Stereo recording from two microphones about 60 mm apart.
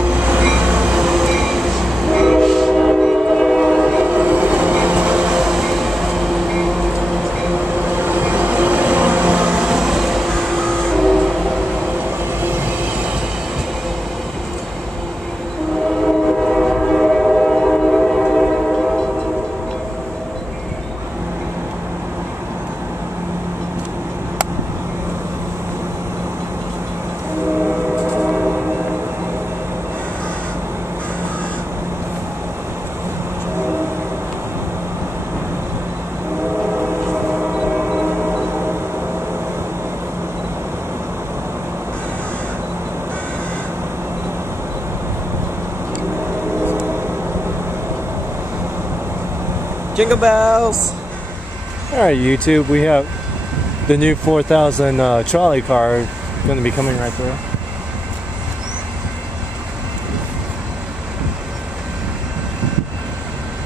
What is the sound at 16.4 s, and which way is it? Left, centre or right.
Train, centre.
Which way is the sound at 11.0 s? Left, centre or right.
Centre.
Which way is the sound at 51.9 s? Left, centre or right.
Centre.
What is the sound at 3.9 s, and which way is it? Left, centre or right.
Train, right.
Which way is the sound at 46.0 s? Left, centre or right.
Right.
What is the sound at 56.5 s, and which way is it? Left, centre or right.
Speech, left.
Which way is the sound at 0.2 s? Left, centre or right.
Right.